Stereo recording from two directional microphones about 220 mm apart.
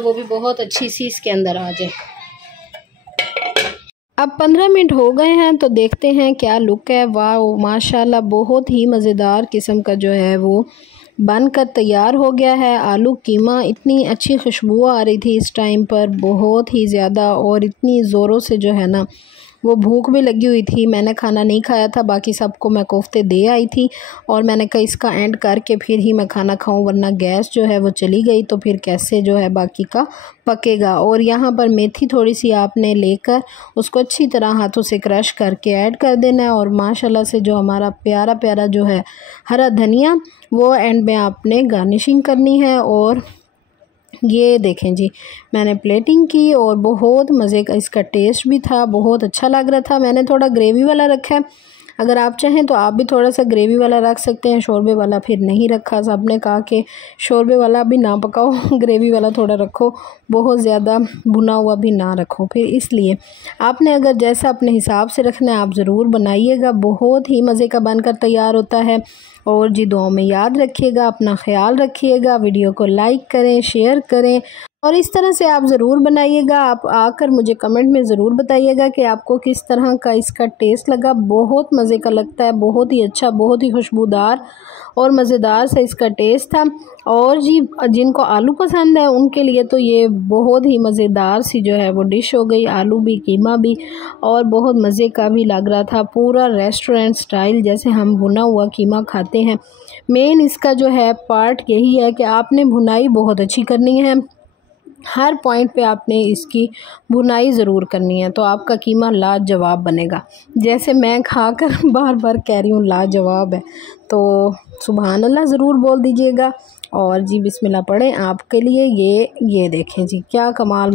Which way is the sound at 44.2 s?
35° left (ahead or behind).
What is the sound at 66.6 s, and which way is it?
A woman's voice, 30° left (ahead or behind).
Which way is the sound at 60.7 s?
30° left (ahead or behind).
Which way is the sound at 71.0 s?
30° left (ahead or behind).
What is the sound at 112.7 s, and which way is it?
A woman's voice, 25° left (ahead or behind).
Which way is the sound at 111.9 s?
35° left (ahead or behind).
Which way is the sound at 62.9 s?
20° left (ahead or behind).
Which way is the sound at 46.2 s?
35° left (ahead or behind).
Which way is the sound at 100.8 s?
25° left (ahead or behind).